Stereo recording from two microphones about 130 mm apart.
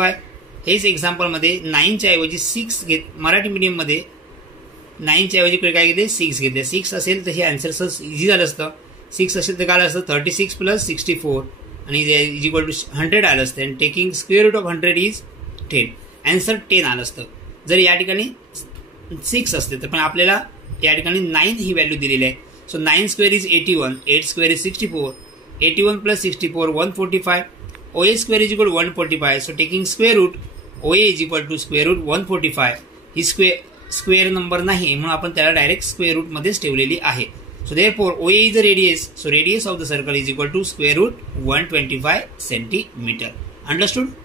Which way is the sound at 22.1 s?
10° right (ahead or behind).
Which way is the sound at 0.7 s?
10° right (ahead or behind).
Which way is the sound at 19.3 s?
15° right (ahead or behind).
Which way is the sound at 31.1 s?
15° right (ahead or behind).